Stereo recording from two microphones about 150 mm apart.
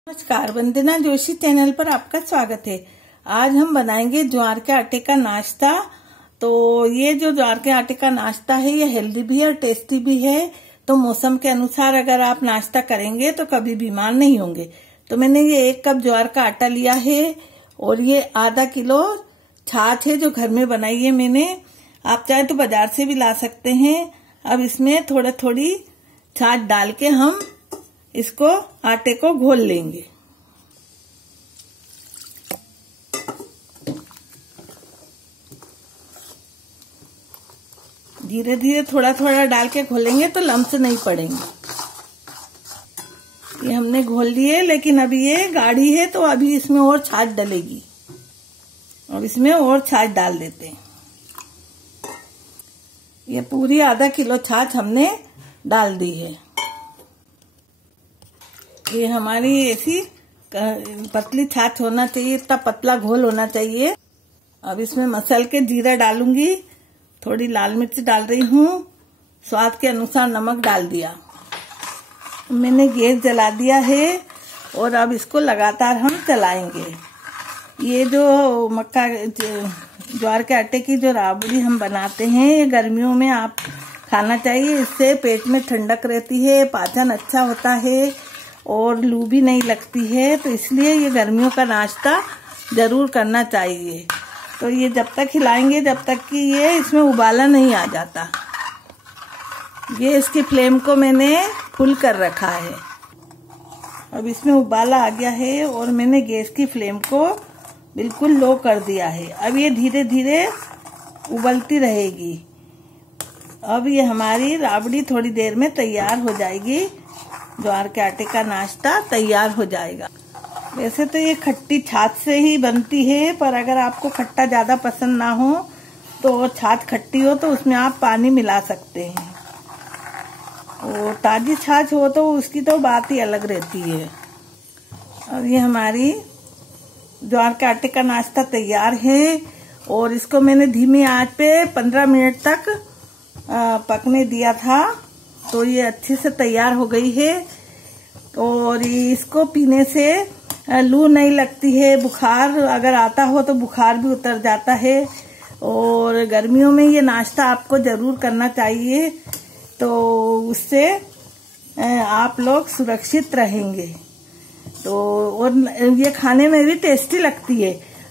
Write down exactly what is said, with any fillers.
नमस्कार, वंदना जोशी चैनल पर आपका स्वागत है। आज हम बनाएंगे ज्वार के आटे का नाश्ता। तो ये जो ज्वार के आटे का नाश्ता है ये हेल्दी भी है और टेस्टी भी है। तो मौसम के अनुसार अगर आप नाश्ता करेंगे तो कभी बीमार नहीं होंगे। तो मैंने ये एक कप ज्वार का आटा लिया है और ये आधा किलो छाछ है जो घर में बनाई है मैंने। आप चाहे तो बाजार से भी ला सकते हैं। अब इसमें थोड़ा थोड़ी छाछ डाल के हम इसको आटे को घोल लेंगे। धीरे धीरे थोड़ा थोड़ा डाल के घोलेंगे तो लम्स नहीं पड़ेंगे। ये हमने घोल लिए, लेकिन अभी ये गाढ़ी है तो अभी इसमें और छाछ डलेगी। अब इसमें और छाछ डाल देते हैं। ये पूरी आधा किलो छाछ हमने डाल दी है। ये हमारी ऐसी पतली छाछ होना चाहिए, इतना पतला घोल होना चाहिए। अब इसमें मसल के जीरा डालूंगी, थोड़ी लाल मिर्च डाल रही हूँ, स्वाद के अनुसार नमक डाल दिया। मैंने गैस जला दिया है और अब इसको लगातार हम चलाएंगे। ये जो मक्का ज्वार के आटे की जो राबड़ी हम बनाते हैं ये गर्मियों में आप खाना चाहिए। इससे पेट में ठंडक रहती है, पाचन अच्छा होता है और लू भी नहीं लगती है। तो इसलिए ये गर्मियों का नाश्ता जरूर करना चाहिए। तो ये जब तक हिलाएंगे जब तक कि ये इसमें उबाला नहीं आ जाता। ये इसकी फ्लेम को मैंने फुल कर रखा है। अब इसमें उबाला आ गया है और मैंने गैस की फ्लेम को बिल्कुल लो कर दिया है। अब ये धीरे धीरे उबलती रहेगी। अब ये हमारी राबड़ी थोड़ी देर में तैयार हो जाएगी। ज्वार के आटे का नाश्ता तैयार हो जाएगा। वैसे तो ये खट्टी छाछ से ही बनती है, पर अगर आपको खट्टा ज्यादा पसंद ना हो तो छाछ खट्टी हो तो उसमें आप पानी मिला सकते हैं। और ताजी छाछ हो तो उसकी तो बात ही अलग रहती है। अब ये हमारी ज्वार के आटे का नाश्ता तैयार है और इसको मैंने धीमी आंच पे पंद्रह मिनट तक पकने दिया था। तो ये अच्छे से तैयार हो गई है और इसको पीने से लू नहीं लगती है। बुखार अगर आता हो तो बुखार भी उतर जाता है। और गर्मियों में ये नाश्ता आपको जरूर करना चाहिए, तो उससे आप लोग सुरक्षित रहेंगे। तो और ये खाने में भी टेस्टी लगती है।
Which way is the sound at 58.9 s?
35° right (ahead or behind).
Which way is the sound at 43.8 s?
35° right (ahead or behind).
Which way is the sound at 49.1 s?
50° right (ahead or behind).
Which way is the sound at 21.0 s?
45° right (ahead or behind).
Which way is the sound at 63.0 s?
30° right (ahead or behind).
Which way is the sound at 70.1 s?
30° right (ahead or behind).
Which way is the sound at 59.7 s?
50° right (ahead or behind).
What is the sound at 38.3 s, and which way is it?
Speech, 50° right (ahead or behind).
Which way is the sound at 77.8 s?
5° right (ahead or behind).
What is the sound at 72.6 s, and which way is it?
Speech, 15° right (ahead or behind).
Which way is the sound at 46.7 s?
35° right (ahead or behind).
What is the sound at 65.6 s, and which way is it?
A woman's voice, 55° right (ahead or behind).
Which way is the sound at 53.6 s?
30° right (ahead or behind).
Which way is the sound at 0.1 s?
30° right (ahead or behind).